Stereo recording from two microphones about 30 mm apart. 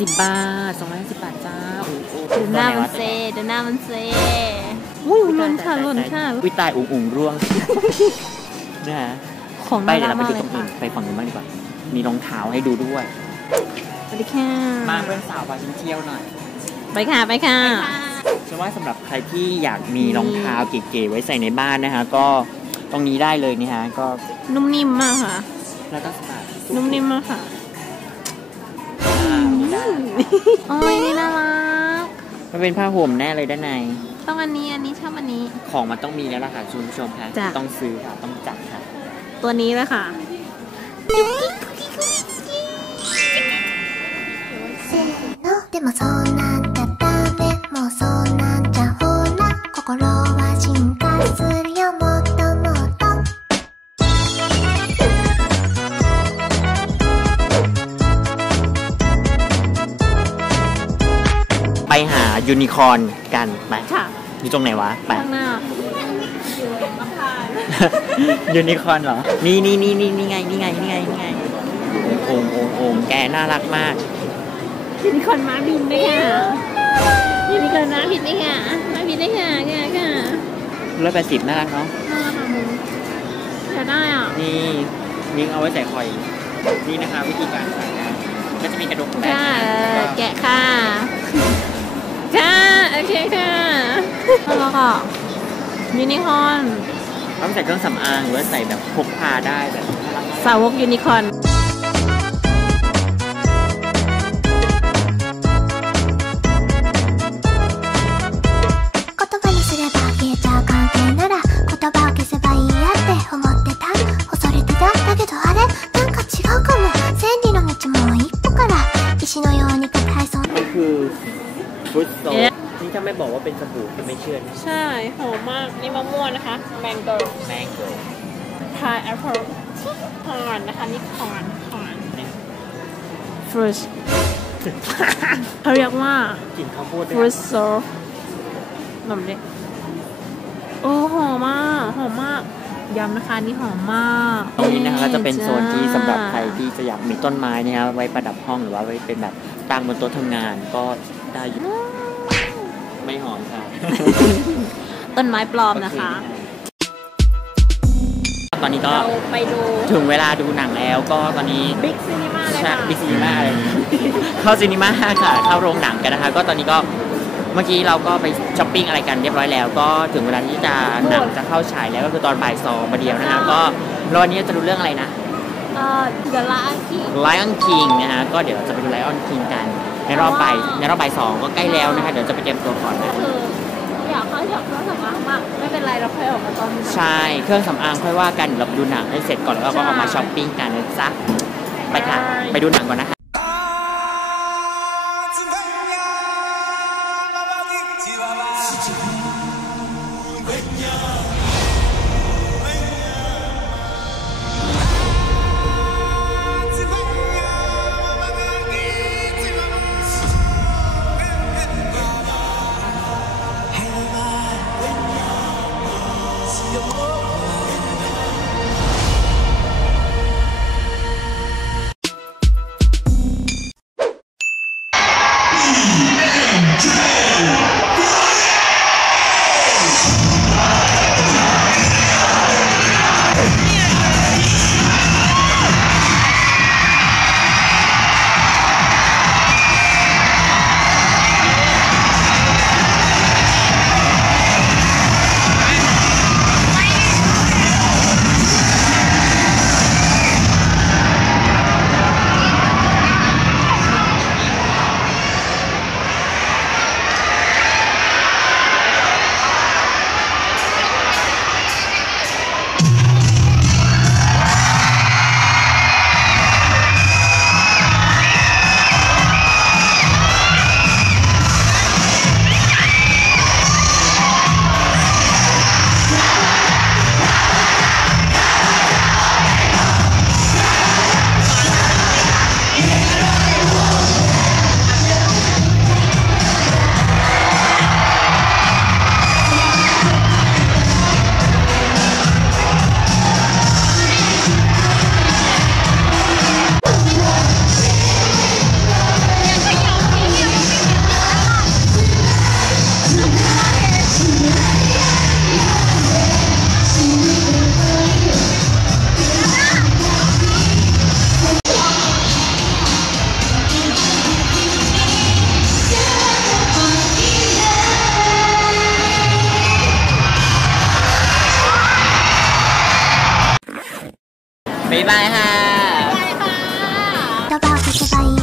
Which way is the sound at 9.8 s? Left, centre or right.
Right.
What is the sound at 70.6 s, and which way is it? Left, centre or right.
Speech, centre.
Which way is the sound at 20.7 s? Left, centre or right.
Left.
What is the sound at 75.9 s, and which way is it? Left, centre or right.
Speech, centre.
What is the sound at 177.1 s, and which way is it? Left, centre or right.
Speech, centre.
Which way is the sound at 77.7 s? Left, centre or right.
Right.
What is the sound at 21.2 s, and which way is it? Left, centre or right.
Speech, left.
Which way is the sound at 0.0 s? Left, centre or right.
Centre.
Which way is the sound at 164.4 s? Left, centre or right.
Centre.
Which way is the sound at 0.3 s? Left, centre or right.
Centre.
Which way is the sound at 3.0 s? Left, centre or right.
Centre.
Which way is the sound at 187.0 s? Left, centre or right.
Centre.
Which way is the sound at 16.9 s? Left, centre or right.
Centre.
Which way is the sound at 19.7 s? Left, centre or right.
Left.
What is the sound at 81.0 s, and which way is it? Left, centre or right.
Speech, centre.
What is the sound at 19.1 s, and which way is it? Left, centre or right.
Speech, left.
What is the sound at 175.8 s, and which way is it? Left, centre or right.
Speech, centre.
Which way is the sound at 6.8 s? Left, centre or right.
Centre.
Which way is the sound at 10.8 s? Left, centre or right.
Right.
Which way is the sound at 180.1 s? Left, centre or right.
Centre.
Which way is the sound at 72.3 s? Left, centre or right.
Centre.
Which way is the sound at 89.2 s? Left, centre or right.
Centre.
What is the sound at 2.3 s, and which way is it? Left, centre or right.
Music, centre.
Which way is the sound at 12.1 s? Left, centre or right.
Centre.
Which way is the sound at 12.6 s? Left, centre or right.
Centre.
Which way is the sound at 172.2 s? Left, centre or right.
Centre.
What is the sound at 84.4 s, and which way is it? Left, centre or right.
Speech, centre.